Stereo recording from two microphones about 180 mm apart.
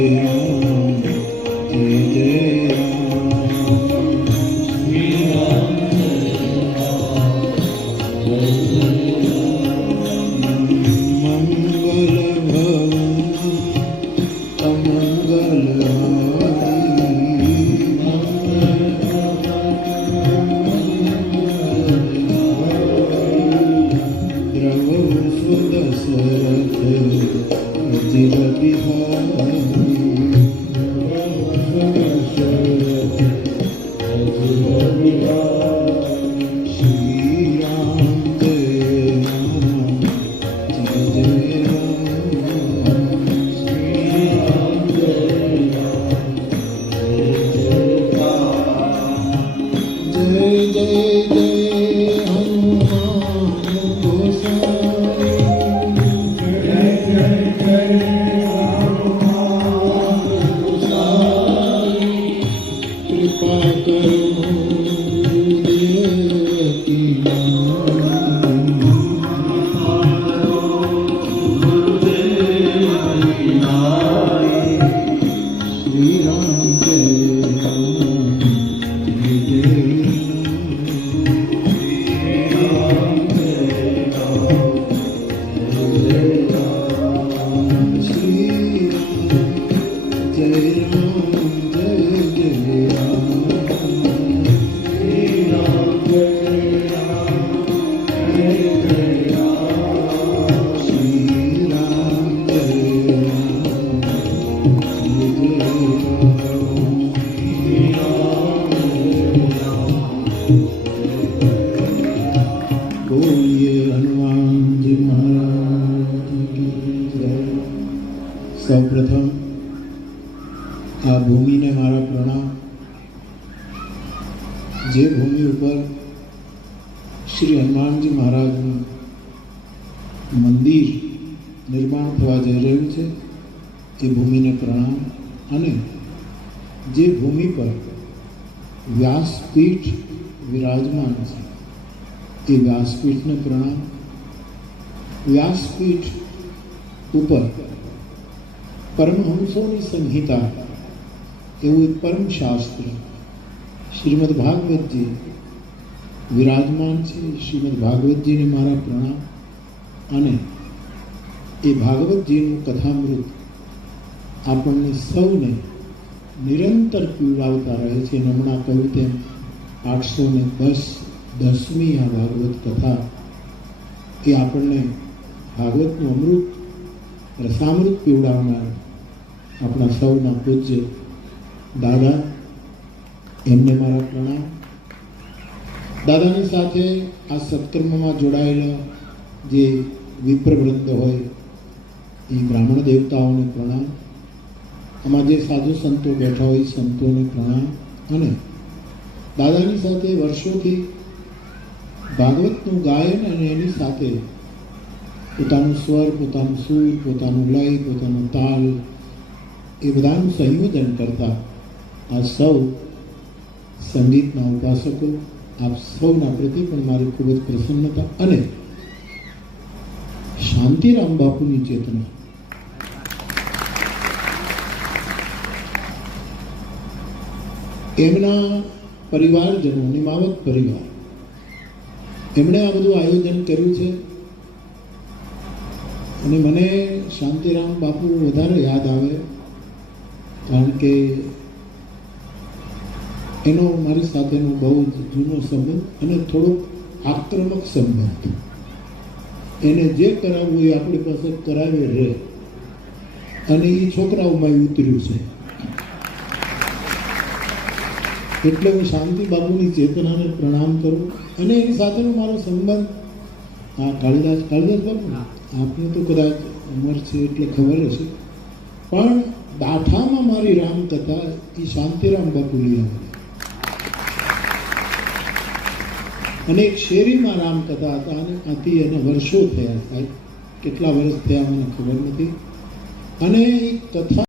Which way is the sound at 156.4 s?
50° left (ahead or behind).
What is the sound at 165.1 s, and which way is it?
Speech, 50° left (ahead or behind).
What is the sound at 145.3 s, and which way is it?
Speech, 50° left (ahead or behind).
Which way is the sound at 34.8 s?
50° left (ahead or behind).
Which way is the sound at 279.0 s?
50° left (ahead or behind).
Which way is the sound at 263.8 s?
50° left (ahead or behind).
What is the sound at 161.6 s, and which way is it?
Speech, 50° left (ahead or behind).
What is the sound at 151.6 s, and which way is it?
Speech, 50° left (ahead or behind).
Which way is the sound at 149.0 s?
50° left (ahead or behind).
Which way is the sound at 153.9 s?
50° left (ahead or behind).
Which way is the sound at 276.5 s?
50° left (ahead or behind).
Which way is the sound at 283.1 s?
50° left (ahead or behind).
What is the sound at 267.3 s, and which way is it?
A man's voice, 50° left (ahead or behind).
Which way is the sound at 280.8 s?
50° left (ahead or behind).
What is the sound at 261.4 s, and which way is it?
A man's voice, 50° left (ahead or behind).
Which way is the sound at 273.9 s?
55° right (ahead or behind).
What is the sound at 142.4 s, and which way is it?
Speech, 50° left (ahead or behind).